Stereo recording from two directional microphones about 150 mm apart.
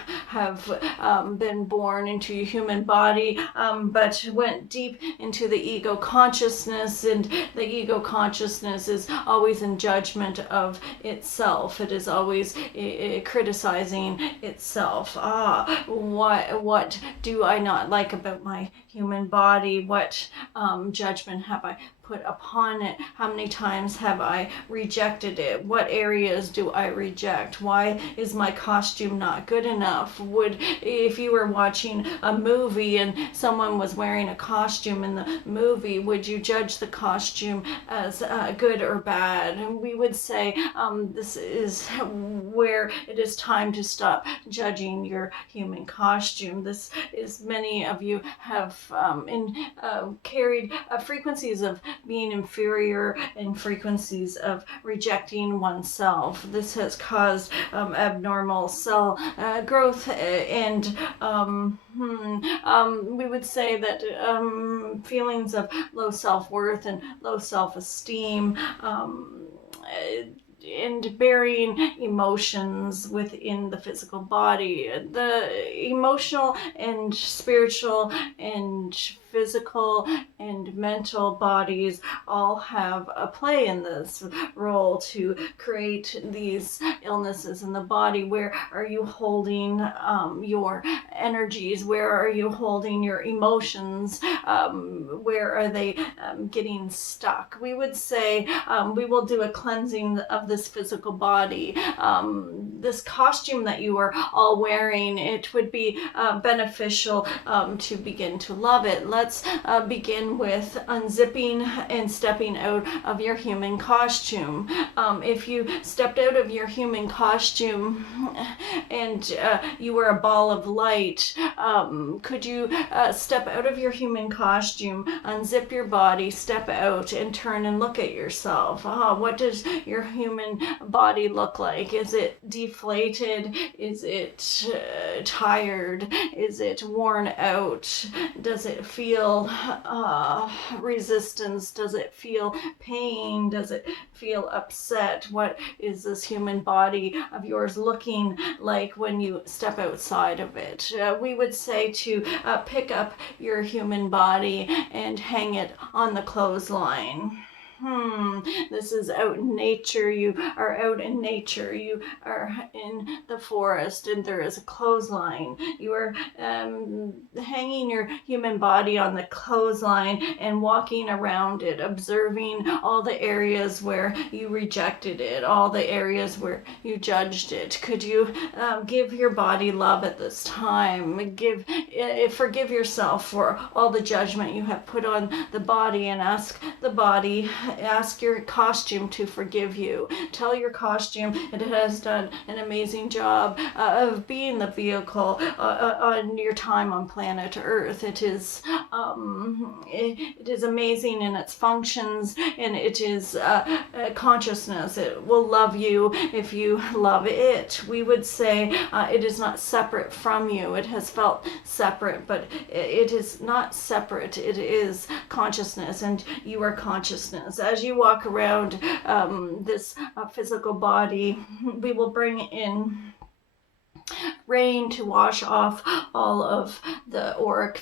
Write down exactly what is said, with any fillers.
have um, been born into a human body, um, but went deep into the ego consciousness, and the ego consciousness is always in judgment of itself. It is always uh, criticizing itself. Ah, what what do I not like about my human body? What um, judgment have I put upon it? How many times have I rejected it? What areas do I reject? Why is my costume not good enough? Would, if you were watching a movie and someone was wearing a costume in the movie, would you judge the costume as uh, good or bad? And we would say um, this is where it is time to stop judging your human costume. This is, many of you have um, in, uh, carried uh, frequencies of being inferior and frequencies of rejecting oneself. This has caused um, abnormal cell uh, growth, and um, hmm, um, we would say that um, feelings of low self-worth and low self-esteem, um, and burying emotions within the physical body. The emotional and spiritual and physical and mental bodies all have a play in this role to create these illnesses in the body. Where are you holding um, your energies? Where are you holding your emotions? Um, where are they um, getting stuck? We would say um, we will do a cleansing of this physical body. Um, this costume that you are all wearing, it would be uh, beneficial um, to begin to love it. Let's uh, begin with unzipping and stepping out of your human costume. Um, if you stepped out of your human costume and uh, you were a ball of light, um, could you uh, step out of your human costume, unzip your body, step out, and turn and look at yourself? Uh, what does your human body look like? Is it deflated? Is it uh, tired? Is it worn out? Does it feel uh, resistance? Does it feel pain? Does it feel upset? What is this human body of yours looking like when you step outside of it? Uh, we would say to uh, pick up your human body and hang it on the clothesline. Hmm, this is out in nature. You are out in nature. You are in the forest and there is a clothesline. You are um, hanging your human body on the clothesline and walking around it, observing all the areas where you rejected it, all the areas where you judged it. Could you um, give your body love at this time? Give, uh, forgive yourself for all the judgment you have put on the body, and ask the body, ask your costume to forgive you. Tell your costume it has done an amazing job uh, of being the vehicle uh, on your time on planet Earth. It is um, it, it is amazing in its functions, and it is uh, a consciousness. It will love you if you love it. We would say uh, it is not separate from you. It has felt separate, but it is not separate. It is consciousness, and you are consciousness. As you walk around um, this uh, physical body, we will bring in rain to wash off all of the auric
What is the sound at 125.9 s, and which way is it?
Speech, 15° left (ahead or behind).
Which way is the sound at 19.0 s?
15° left (ahead or behind).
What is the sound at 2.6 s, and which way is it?
Speech, 15° left (ahead or behind).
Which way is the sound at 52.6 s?
20° left (ahead or behind).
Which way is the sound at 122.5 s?
15° left (ahead or behind).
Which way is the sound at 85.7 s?
25° left (ahead or behind).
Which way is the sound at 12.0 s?
15° left (ahead or behind).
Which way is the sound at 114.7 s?
10° left (ahead or behind).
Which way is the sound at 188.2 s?
15° left (ahead or behind).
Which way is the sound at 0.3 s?
20° left (ahead or behind).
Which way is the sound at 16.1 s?
15° left (ahead or behind).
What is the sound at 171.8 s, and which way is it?
Speech, 15° left (ahead or behind).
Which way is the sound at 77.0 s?
10° left (ahead or behind).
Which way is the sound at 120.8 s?
15° left (ahead or behind).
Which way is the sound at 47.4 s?
15° left (ahead or behind).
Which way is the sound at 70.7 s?
15° left (ahead or behind).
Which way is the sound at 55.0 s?
15° left (ahead or behind).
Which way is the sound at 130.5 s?
15° left (ahead or behind).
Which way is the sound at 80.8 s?
15° left (ahead or behind).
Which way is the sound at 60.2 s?
15° left (ahead or behind).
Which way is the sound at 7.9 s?
20° left (ahead or behind).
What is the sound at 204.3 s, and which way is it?
Speech, 15° left (ahead or behind).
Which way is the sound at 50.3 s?
15° left (ahead or behind).